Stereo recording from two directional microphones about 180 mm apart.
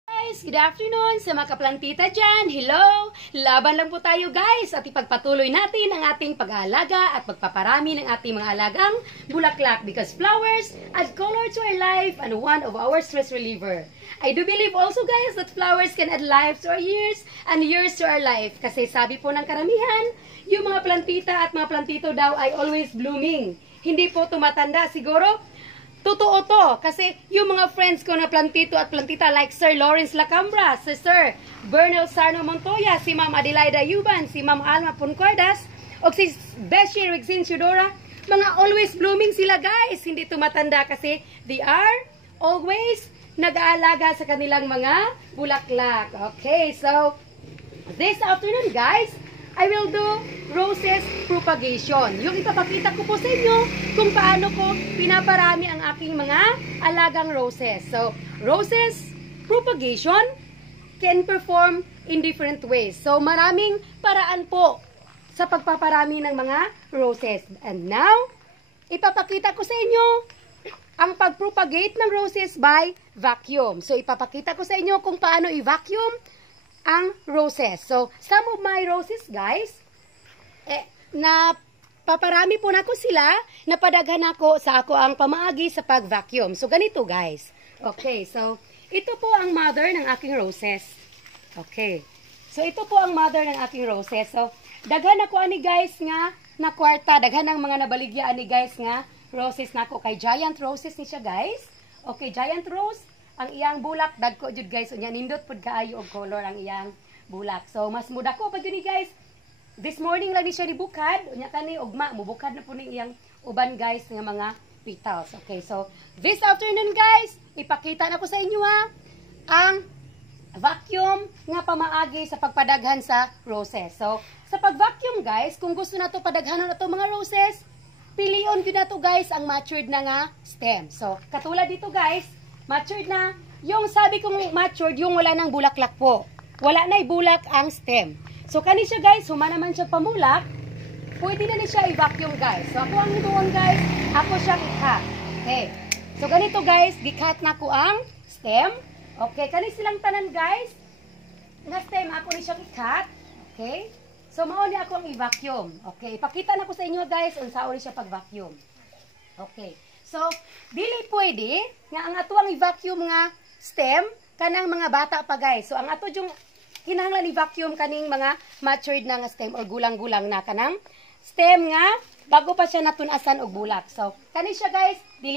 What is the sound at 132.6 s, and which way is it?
A woman's voice, 20° right (ahead or behind).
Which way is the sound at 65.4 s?
20° right (ahead or behind).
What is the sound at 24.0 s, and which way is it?
A woman's voice, 35° right (ahead or behind).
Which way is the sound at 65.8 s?
20° right (ahead or behind).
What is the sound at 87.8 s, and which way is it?
A woman's voice, 65° right (ahead or behind).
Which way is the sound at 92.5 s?
35° right (ahead or behind).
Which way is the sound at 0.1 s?
30° right (ahead or behind).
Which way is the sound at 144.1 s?
15° right (ahead or behind).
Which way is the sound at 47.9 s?
20° right (ahead or behind).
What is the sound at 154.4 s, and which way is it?
A woman's voice, 15° right (ahead or behind).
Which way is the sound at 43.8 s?
35° right (ahead or behind).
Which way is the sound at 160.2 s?
10° right (ahead or behind).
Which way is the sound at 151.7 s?
15° right (ahead or behind).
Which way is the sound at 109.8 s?
15° right (ahead or behind).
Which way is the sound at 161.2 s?
20° right (ahead or behind).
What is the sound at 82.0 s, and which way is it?
Speech, 45° right (ahead or behind).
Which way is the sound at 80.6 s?
25° right (ahead or behind).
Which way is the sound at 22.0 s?
25° right (ahead or behind).